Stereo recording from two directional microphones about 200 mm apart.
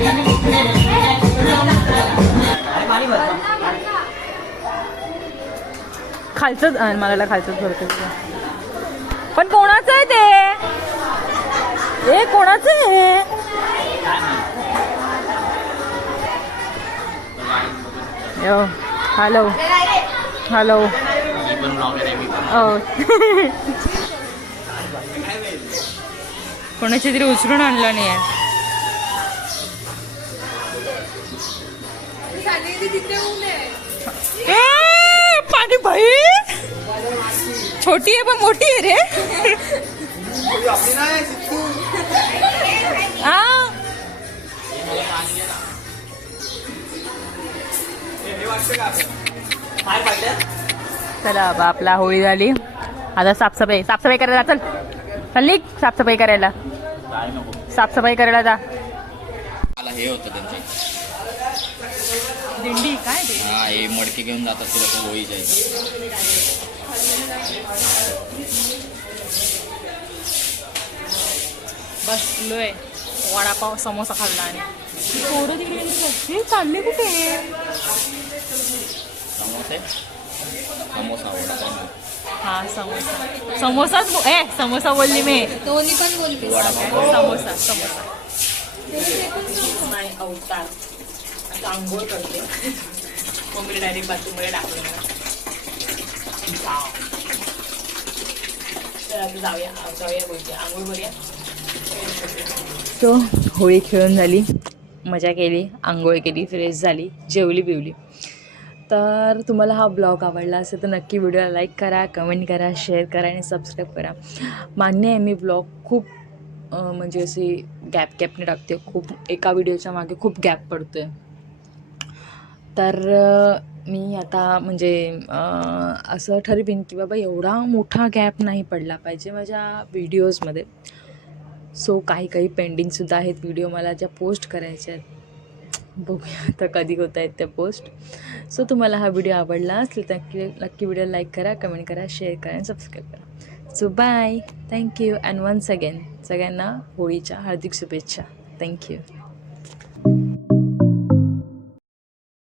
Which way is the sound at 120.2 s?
45° right (ahead or behind).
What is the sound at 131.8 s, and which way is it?
Speech, 50° right (ahead or behind).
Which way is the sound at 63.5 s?
40° right (ahead or behind).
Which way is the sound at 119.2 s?
30° right (ahead or behind).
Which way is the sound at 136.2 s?
50° right (ahead or behind).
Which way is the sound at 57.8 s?
10° left (ahead or behind).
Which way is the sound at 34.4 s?
10° left (ahead or behind).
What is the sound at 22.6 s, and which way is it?
Speech, 10° left (ahead or behind).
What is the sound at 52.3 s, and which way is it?
A woman's voice, 10° right (ahead or behind).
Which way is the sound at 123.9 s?
25° right (ahead or behind).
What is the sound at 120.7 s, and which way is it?
A woman's voice, 25° right (ahead or behind).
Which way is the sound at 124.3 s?
45° right (ahead or behind).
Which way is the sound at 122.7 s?
35° right (ahead or behind).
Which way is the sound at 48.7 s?
5° right (ahead or behind).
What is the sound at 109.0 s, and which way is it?
Speech, 40° right (ahead or behind).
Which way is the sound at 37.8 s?
10° left (ahead or behind).